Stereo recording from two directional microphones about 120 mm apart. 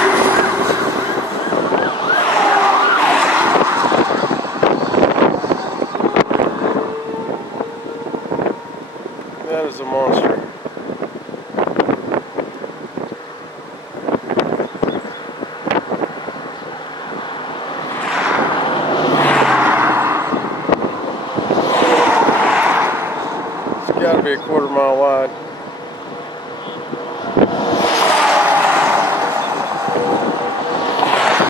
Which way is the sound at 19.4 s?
5° right (ahead or behind).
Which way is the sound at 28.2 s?
10° right (ahead or behind).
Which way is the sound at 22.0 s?
10° right (ahead or behind).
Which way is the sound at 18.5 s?
45° left (ahead or behind).